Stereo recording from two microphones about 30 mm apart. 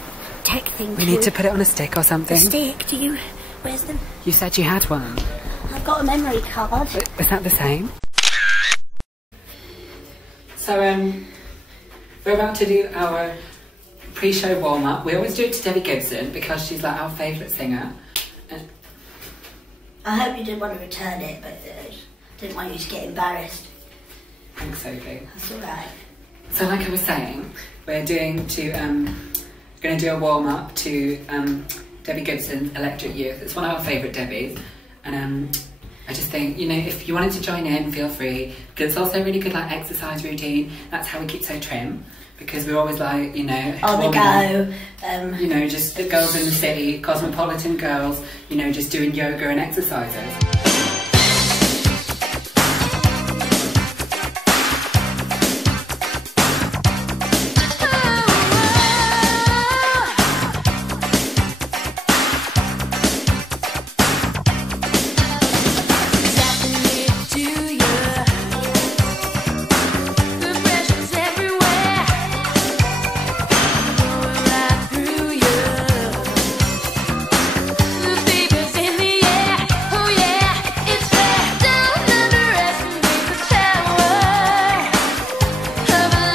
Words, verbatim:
tech thing We too. need to put it on a stick or something. A stick? Do you... Where's them? You said you had one. I've got a memory card. Was that the same? So, um, we're about to do our pre-show warm-up. We always do it to Debbie Gibson because she's like our favourite singer. And I hope you didn't want to return it, but I didn't want you to get embarrassed. Thanks, Sophie. That's alright. So, like I was saying, we're doing to um, going to do a warm-up to um, Debbie Gibson's Electric Youth. It's one of our favourite Debbies, and um, I just think, you know, if you wanted to join in, feel free, because it's also a really good like exercise routine. That's how we keep so trim, because we're always like, you know, on the go, um, you know, just the girls in the city, cosmopolitan girls, you know, just doing yoga and exercises.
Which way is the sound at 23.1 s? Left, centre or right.
Centre.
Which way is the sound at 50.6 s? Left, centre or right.
Centre.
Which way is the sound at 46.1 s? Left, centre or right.
Left.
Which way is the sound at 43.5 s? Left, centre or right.
Centre.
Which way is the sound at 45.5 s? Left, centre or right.
Centre.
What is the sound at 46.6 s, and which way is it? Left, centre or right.
Speech, centre.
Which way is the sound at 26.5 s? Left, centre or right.
Centre.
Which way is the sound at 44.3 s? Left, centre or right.
Centre.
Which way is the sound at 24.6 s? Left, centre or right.
Centre.